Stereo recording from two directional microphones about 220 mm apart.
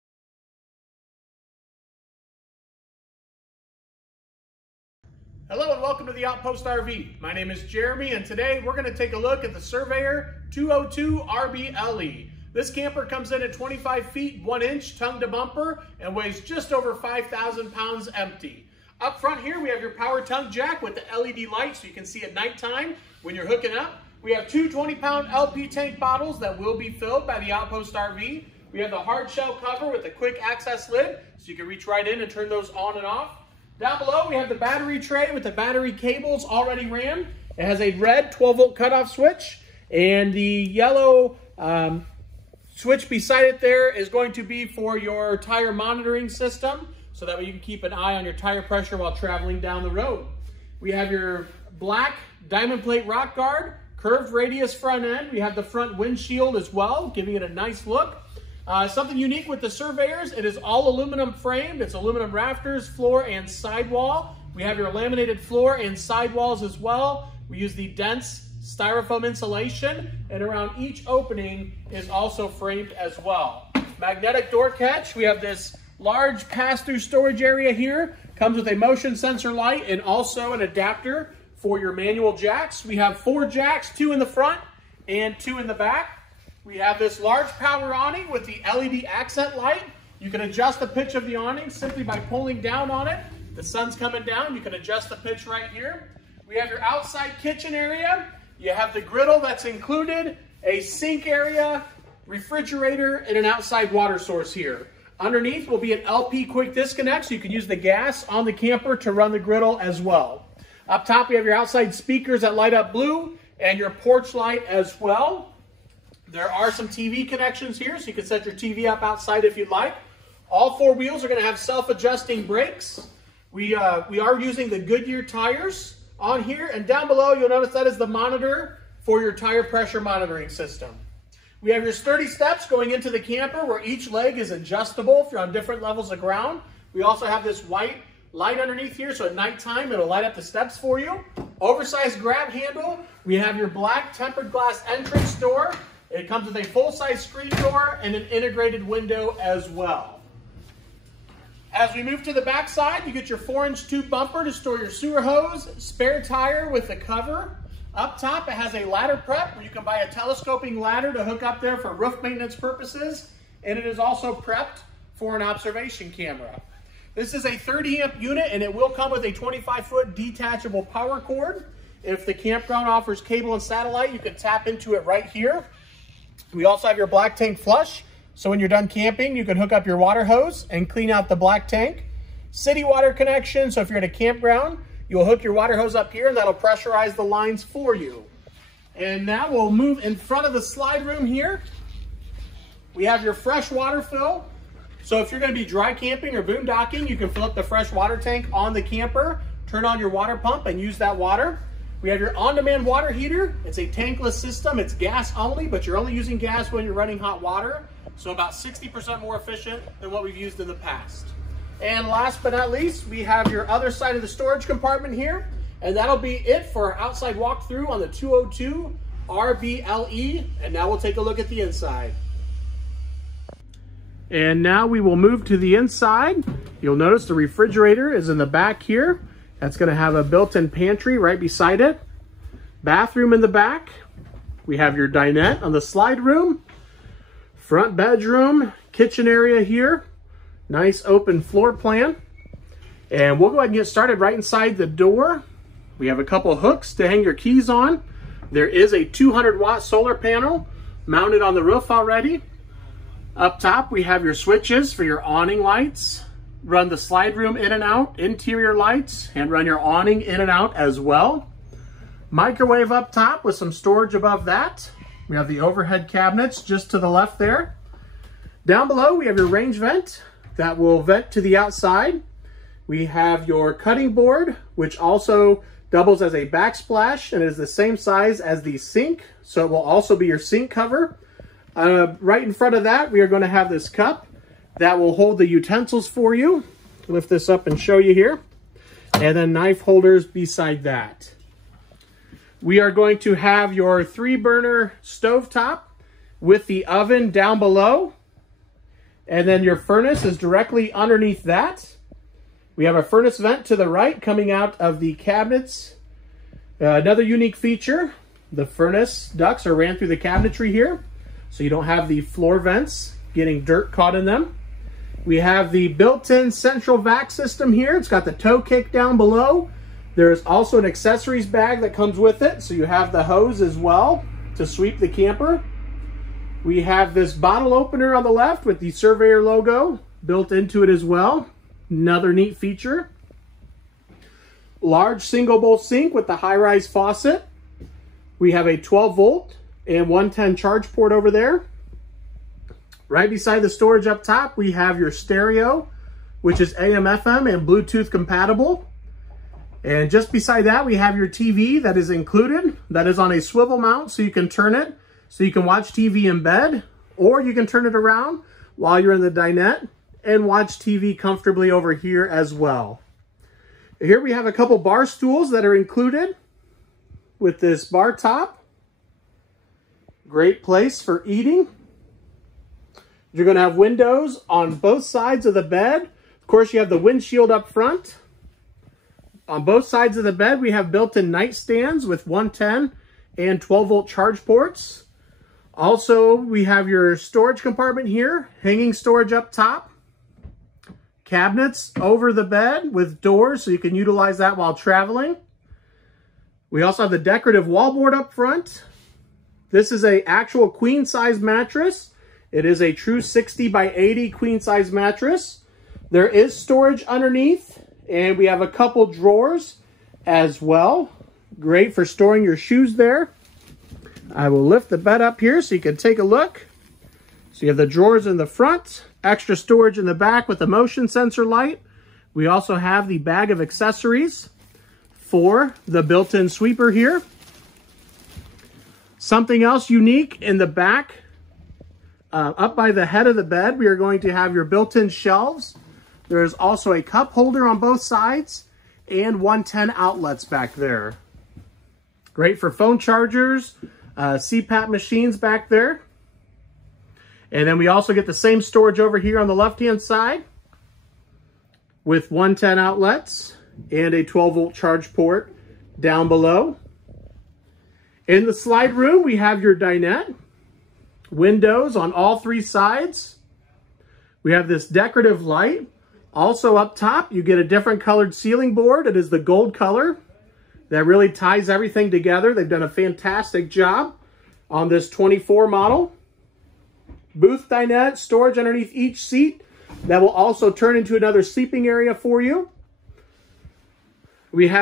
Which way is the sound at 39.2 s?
45° right (ahead or behind).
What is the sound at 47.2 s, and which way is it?
A man's voice, 30° right (ahead or behind).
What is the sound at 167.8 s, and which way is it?
Speech, centre (ahead or behind).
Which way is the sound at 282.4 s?
15° left (ahead or behind).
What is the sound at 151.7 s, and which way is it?
A woman's voice, centre (ahead or behind).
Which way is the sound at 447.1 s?
10° left (ahead or behind).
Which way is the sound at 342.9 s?
15° left (ahead or behind).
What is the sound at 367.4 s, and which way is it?
Speech, 15° left (ahead or behind).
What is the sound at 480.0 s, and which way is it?
Speech, centre (ahead or behind).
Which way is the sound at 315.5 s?
Centre (ahead or behind).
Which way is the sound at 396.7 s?
10° left (ahead or behind).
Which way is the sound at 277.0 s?
10° left (ahead or behind).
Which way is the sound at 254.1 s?
5° left (ahead or behind).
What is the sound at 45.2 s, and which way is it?
Speech, 30° right (ahead or behind).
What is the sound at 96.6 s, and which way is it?
A man's voice, centre (ahead or behind).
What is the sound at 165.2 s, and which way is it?
A woman's voice, 50° right (ahead or behind).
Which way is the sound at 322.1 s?
15° left (ahead or behind).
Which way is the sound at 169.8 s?
15° right (ahead or behind).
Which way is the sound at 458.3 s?
5° left (ahead or behind).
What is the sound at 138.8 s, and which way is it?
A woman's voice, centre (ahead or behind).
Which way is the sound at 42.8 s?
Centre (ahead or behind).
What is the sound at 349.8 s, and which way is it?
Speech, 15° left (ahead or behind).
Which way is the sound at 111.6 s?
Centre (ahead or behind).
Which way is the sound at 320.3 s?
Centre (ahead or behind).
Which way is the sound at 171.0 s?
15° right (ahead or behind).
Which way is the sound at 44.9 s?
45° right (ahead or behind).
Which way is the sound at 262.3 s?
15° left (ahead or behind).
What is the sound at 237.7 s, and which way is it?
Speech, 5° left (ahead or behind).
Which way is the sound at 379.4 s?
5° left (ahead or behind).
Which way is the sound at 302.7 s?
Centre (ahead or behind).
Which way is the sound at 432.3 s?
5° left (ahead or behind).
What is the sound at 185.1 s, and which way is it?
Speech, centre (ahead or behind).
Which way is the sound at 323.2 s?
15° left (ahead or behind).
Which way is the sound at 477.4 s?
10° left (ahead or behind).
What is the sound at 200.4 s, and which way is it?
Speech, centre (ahead or behind).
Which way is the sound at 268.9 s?
15° left (ahead or behind).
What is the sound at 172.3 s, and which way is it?
Speech, centre (ahead or behind).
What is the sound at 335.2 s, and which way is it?
Speech, centre (ahead or behind).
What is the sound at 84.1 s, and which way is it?
A woman's voice, 30° right (ahead or behind).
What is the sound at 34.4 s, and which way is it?
Speech, centre (ahead or behind).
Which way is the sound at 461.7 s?
Centre (ahead or behind).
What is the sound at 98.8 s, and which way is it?
A man's voice, centre (ahead or behind).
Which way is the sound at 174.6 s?
Centre (ahead or behind).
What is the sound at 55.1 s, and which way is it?
Speech, centre (ahead or behind).